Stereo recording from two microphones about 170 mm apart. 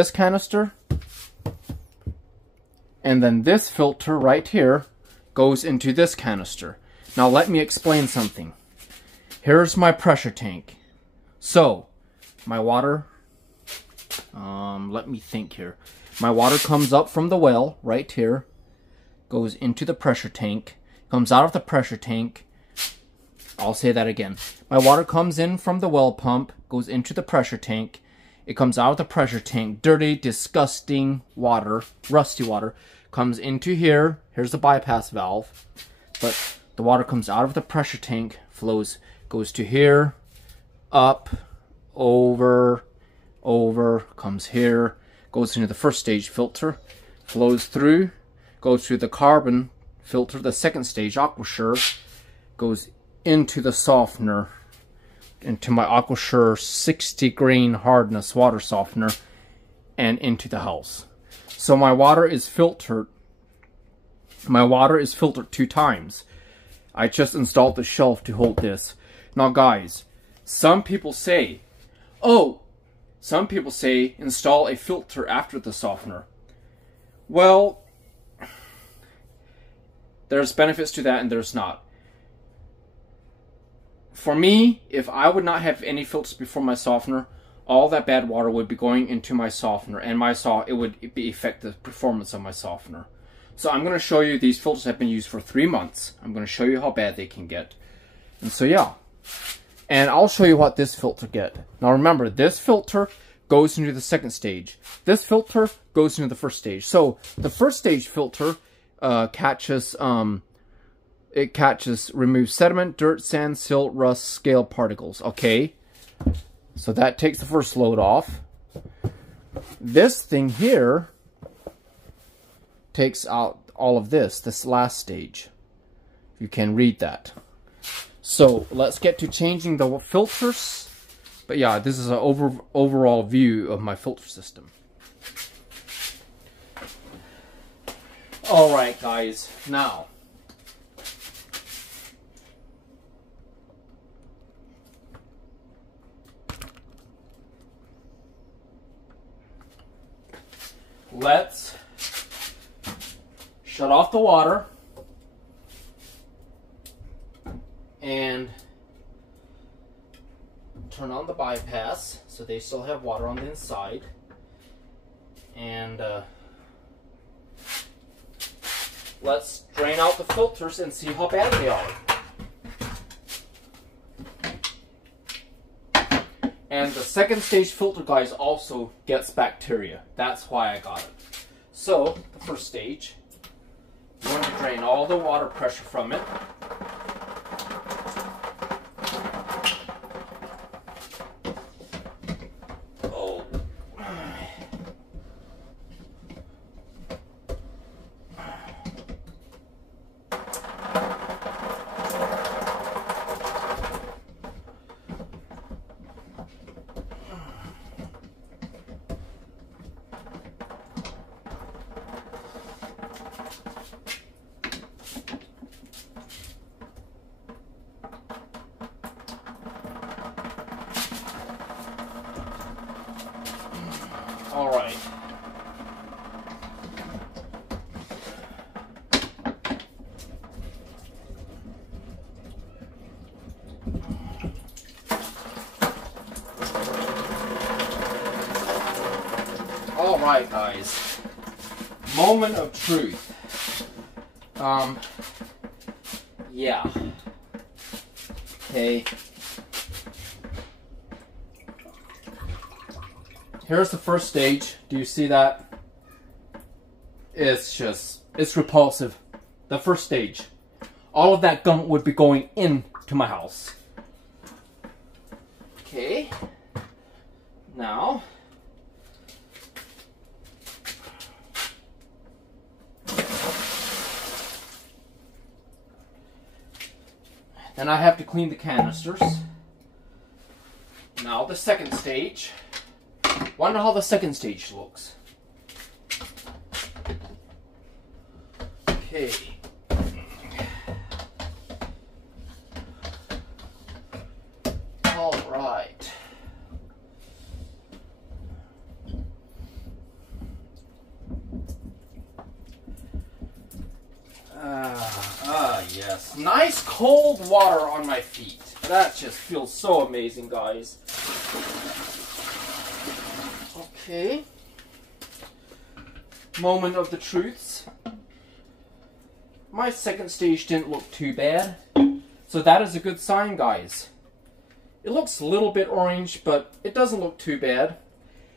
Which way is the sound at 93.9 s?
10° left (ahead or behind).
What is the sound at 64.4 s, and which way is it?
Speech, 10° right (ahead or behind).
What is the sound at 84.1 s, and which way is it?
Speech, 5° left (ahead or behind).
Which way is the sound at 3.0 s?
15° right (ahead or behind).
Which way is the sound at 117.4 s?
15° right (ahead or behind).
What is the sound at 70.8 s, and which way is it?
Speech, 5° left (ahead or behind).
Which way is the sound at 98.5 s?
15° right (ahead or behind).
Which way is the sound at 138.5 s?
15° left (ahead or behind).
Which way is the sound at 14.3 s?
10° right (ahead or behind).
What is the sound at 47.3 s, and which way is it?
Speech, 5° right (ahead or behind).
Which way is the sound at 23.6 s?
5° right (ahead or behind).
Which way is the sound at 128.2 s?
35° right (ahead or behind).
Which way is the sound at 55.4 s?
Centre (ahead or behind).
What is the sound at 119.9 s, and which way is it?
Speech, 15° right (ahead or behind).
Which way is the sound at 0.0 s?
10° right (ahead or behind).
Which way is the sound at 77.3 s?
Centre (ahead or behind).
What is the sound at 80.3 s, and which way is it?
Speech, centre (ahead or behind).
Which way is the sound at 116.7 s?
5° right (ahead or behind).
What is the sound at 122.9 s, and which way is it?
Speech, 25° right (ahead or behind).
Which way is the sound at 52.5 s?
10° left (ahead or behind).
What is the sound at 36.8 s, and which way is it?
Speech, 5° right (ahead or behind).